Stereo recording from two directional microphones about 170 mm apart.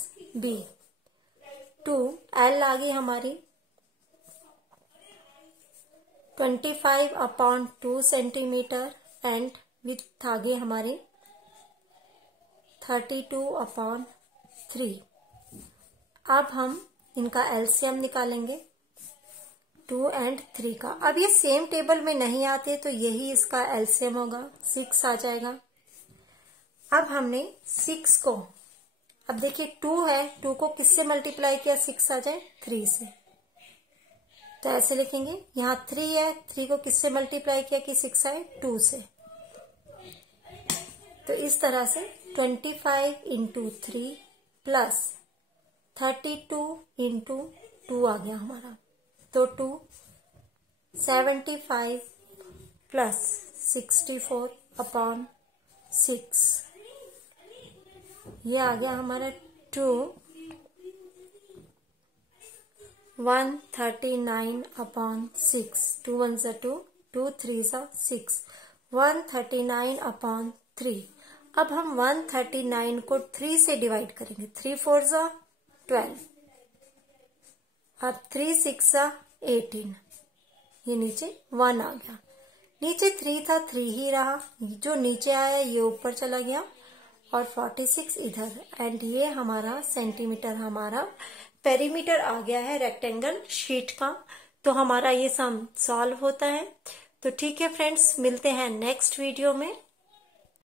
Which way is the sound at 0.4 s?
25° right (ahead or behind).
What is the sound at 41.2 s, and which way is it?
Speech, 25° right (ahead or behind).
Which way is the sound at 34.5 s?
25° right (ahead or behind).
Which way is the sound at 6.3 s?
25° right (ahead or behind).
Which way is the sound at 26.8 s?
15° right (ahead or behind).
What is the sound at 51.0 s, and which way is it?
Speech, 25° right (ahead or behind).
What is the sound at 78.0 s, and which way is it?
A woman's voice, 20° right (ahead or behind).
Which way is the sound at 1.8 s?
30° right (ahead or behind).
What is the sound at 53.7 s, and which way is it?
Speech, 25° right (ahead or behind).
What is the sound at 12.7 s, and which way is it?
A woman's voice, 25° right (ahead or behind).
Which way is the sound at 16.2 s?
25° right (ahead or behind).